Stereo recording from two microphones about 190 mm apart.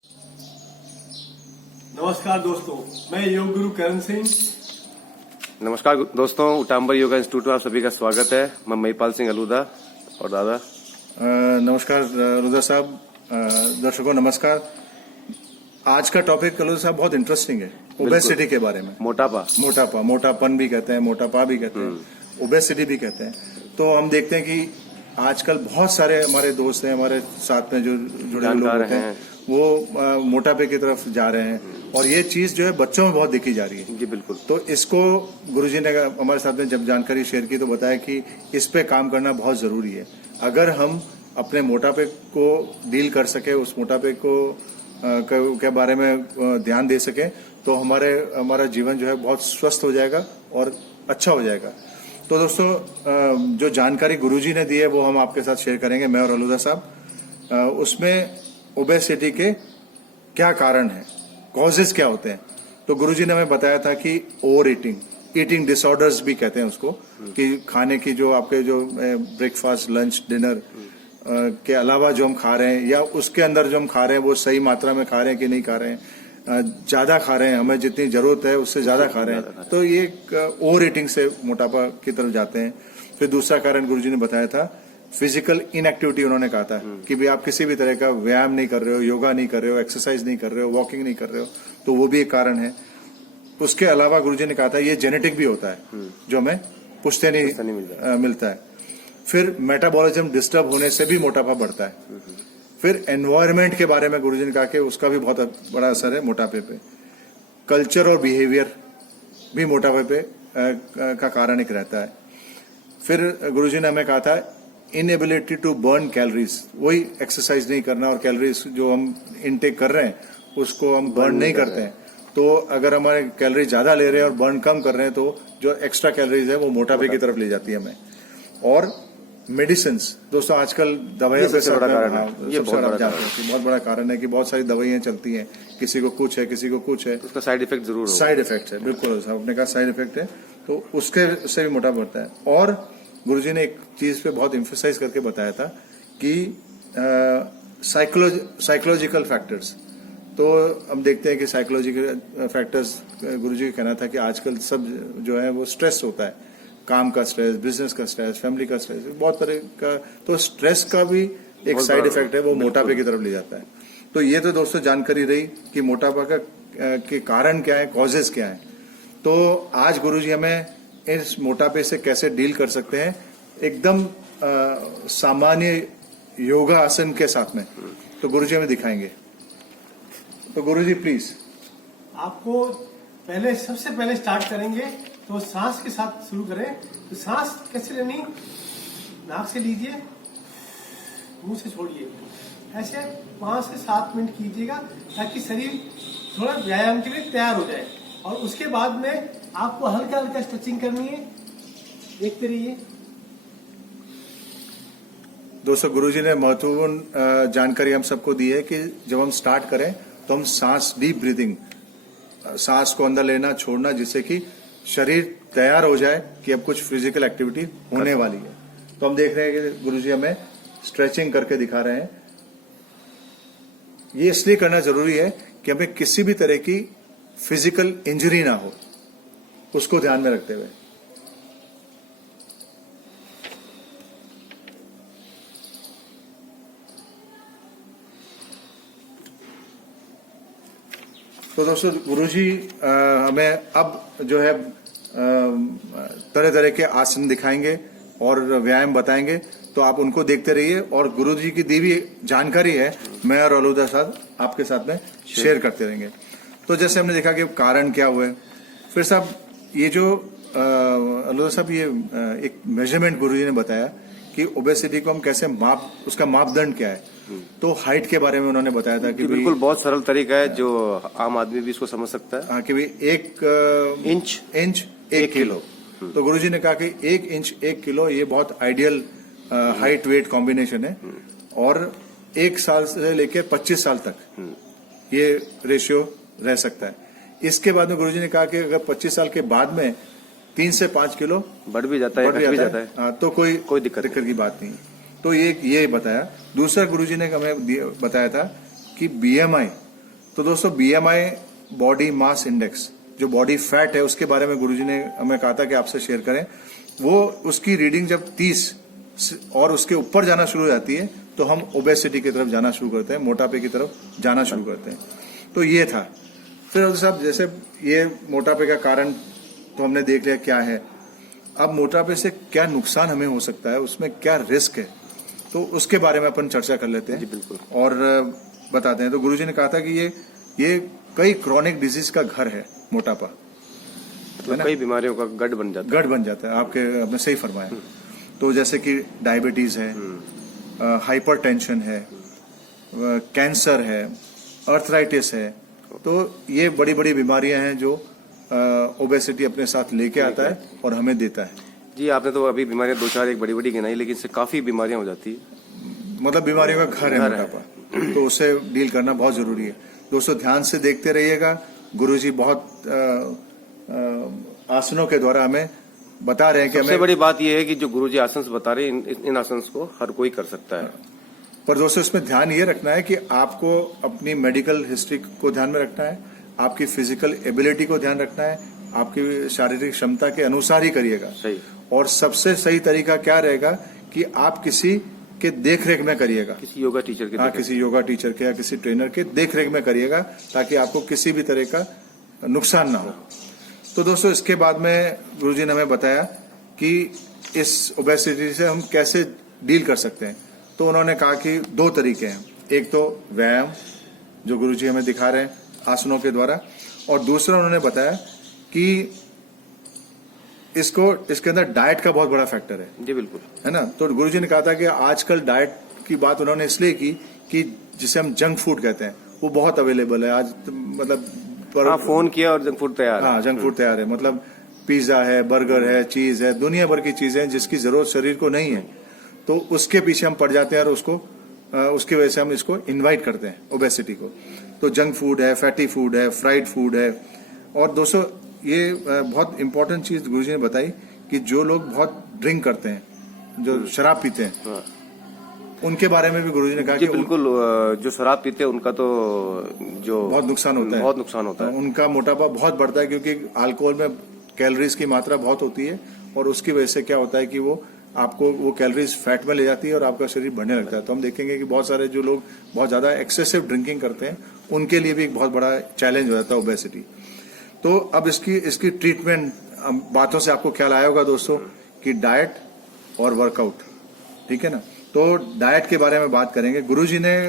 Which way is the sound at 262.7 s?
60° right (ahead or behind).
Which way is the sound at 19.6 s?
55° right (ahead or behind).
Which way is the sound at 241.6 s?
55° right (ahead or behind).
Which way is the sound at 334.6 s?
Centre (ahead or behind).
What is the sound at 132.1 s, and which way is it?
A man's voice, 55° right (ahead or behind).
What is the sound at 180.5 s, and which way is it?
Speech, 50° right (ahead or behind).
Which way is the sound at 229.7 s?
55° right (ahead or behind).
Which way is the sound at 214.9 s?
55° right (ahead or behind).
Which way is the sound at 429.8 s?
60° right (ahead or behind).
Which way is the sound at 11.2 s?
55° right (ahead or behind).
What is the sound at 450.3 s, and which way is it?
A man's voice, 55° right (ahead or behind).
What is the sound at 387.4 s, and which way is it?
A man's voice, 60° right (ahead or behind).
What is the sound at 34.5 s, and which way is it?
Speech, 55° right (ahead or behind).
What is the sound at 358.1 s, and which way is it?
A man's voice, 60° right (ahead or behind).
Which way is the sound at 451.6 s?
55° right (ahead or behind).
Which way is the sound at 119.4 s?
55° right (ahead or behind).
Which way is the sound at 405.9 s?
55° right (ahead or behind).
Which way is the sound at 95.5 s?
55° right (ahead or behind).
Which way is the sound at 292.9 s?
55° right (ahead or behind).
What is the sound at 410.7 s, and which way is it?
Speech, 55° right (ahead or behind).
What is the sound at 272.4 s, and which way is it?
A man's voice, 55° right (ahead or behind).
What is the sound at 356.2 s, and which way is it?
Speech, 60° right (ahead or behind).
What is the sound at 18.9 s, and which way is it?
Speech, 5° left (ahead or behind).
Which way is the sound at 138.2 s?
55° right (ahead or behind).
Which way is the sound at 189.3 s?
Centre (ahead or behind).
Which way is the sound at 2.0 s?
Centre (ahead or behind).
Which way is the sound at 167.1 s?
60° right (ahead or behind).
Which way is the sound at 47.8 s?
55° right (ahead or behind).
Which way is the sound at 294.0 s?
55° right (ahead or behind).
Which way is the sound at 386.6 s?
10° left (ahead or behind).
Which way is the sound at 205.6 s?
55° right (ahead or behind).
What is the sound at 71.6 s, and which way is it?
A man's voice, 55° right (ahead or behind).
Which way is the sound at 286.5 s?
55° right (ahead or behind).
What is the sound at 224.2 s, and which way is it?
A man's voice, 55° right (ahead or behind).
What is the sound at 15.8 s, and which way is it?
A man's voice, 55° right (ahead or behind).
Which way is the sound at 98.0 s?
50° right (ahead or behind).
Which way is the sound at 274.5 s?
60° right (ahead or behind).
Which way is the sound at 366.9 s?
5° left (ahead or behind).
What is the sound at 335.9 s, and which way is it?
Speech, 60° right (ahead or behind).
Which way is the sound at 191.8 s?
5° left (ahead or behind).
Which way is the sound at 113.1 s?
50° right (ahead or behind).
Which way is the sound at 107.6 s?
55° right (ahead or behind).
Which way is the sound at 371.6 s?
60° right (ahead or behind).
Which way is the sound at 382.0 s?
55° right (ahead or behind).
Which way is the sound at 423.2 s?
55° right (ahead or behind).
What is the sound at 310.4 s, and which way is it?
A man's voice, 55° right (ahead or behind).